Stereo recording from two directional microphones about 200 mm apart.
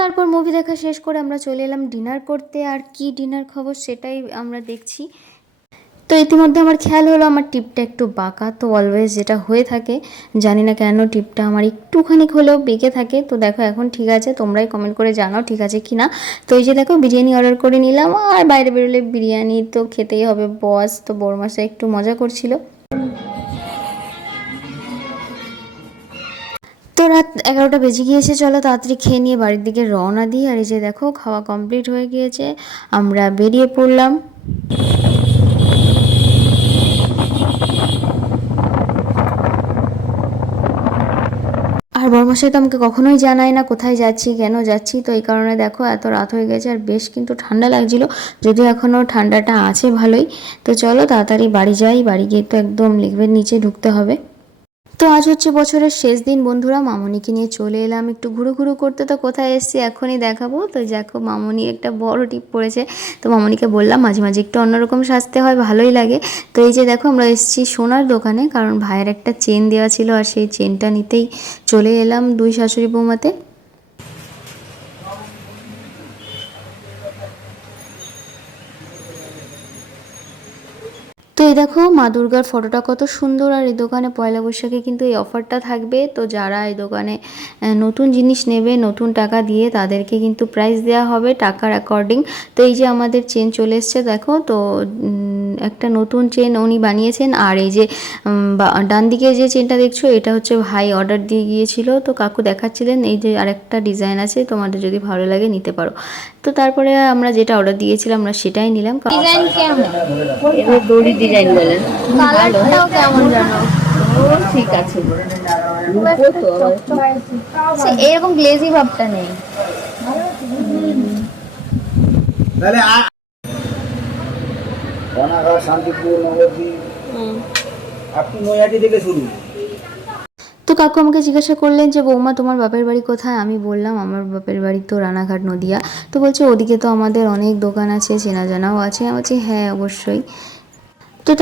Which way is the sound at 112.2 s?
20° left (ahead or behind).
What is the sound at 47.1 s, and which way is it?
A woman's voice, 15° right (ahead or behind).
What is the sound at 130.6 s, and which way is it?
A woman's voice, 20° right (ahead or behind).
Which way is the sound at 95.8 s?
10° right (ahead or behind).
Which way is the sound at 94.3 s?
10° right (ahead or behind).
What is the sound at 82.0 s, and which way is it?
Speech, 25° right (ahead or behind).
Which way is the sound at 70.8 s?
15° right (ahead or behind).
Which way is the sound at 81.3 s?
25° right (ahead or behind).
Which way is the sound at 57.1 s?
20° right (ahead or behind).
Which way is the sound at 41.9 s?
25° right (ahead or behind).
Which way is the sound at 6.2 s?
20° right (ahead or behind).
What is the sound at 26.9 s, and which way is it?
A woman's voice, 25° right (ahead or behind).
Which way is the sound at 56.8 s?
10° right (ahead or behind).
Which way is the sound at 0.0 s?
25° right (ahead or behind).